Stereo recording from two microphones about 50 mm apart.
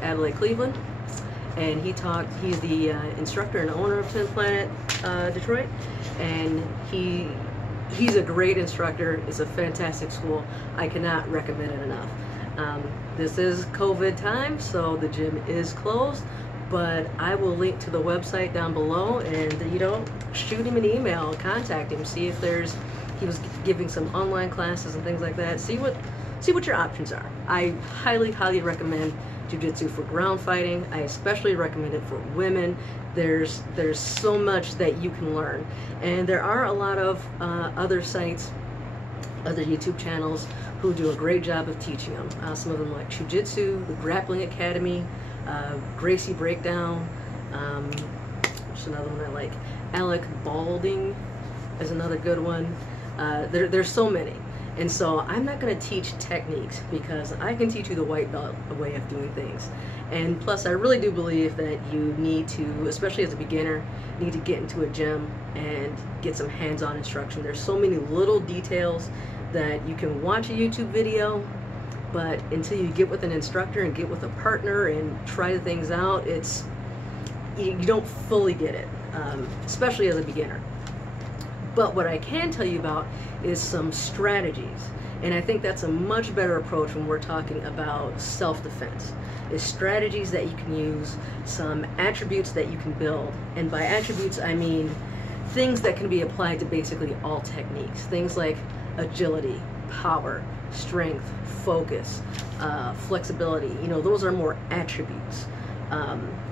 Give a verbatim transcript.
Adelaide Cleveland, and he talked. He's the uh, instructor and owner of tenth Planet uh, Detroit, and he he's a great instructor. It's a fantastic school. I cannot recommend it enough. Um, this is COVID time, so the gym is closed, but I will link to the website down below, and you know, shoot him an email, contact him, see if there's, he was giving some online classes and things like that. See what, see what your options are. I highly, highly recommend jiu-jitsu for ground fighting. I especially recommend it for women. There's, there's so much that you can learn, and there are a lot of uh, other sites, other YouTube channels who do a great job of teaching them. Uh, some of them like Jiu-Jitsu, the Grappling Academy, uh, Gracie Breakdown, um, there's another one I like. Alec Balding is another good one. Uh, there, there's so many. And so I'm not going to teach techniques, because I can teach you the white belt way of doing things. And plus, I really do believe that you need to, especially as a beginner, need to get into a gym and get some hands-on instruction. There's so many little details that you can watch a YouTube video, but until you get with an instructor and get with a partner and try the things out, it's you, you don't fully get it, um, especially as a beginner. But what I can tell you about is some strategies, and I think that's a much better approach when we're talking about self-defense, is strategies that you can use, some attributes that you can build. And by attributes, I mean things that can be applied to basically all techniques. Things like agility, power, strength, focus, uh, flexibility. You know, those are more attributes. Um,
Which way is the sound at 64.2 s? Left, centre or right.
Left.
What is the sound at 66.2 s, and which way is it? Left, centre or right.
Speech, left.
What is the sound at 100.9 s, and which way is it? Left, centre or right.
Speech, centre.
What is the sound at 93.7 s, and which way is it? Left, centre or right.
Speech, left.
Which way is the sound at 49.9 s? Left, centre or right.
Left.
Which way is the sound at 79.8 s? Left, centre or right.
Left.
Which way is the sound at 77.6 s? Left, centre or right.
Left.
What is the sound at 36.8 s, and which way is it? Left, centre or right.
Speech, left.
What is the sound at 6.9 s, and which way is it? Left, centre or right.
Speech, left.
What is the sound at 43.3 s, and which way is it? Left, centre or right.
Speech, left.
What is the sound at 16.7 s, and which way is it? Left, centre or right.
Speech, left.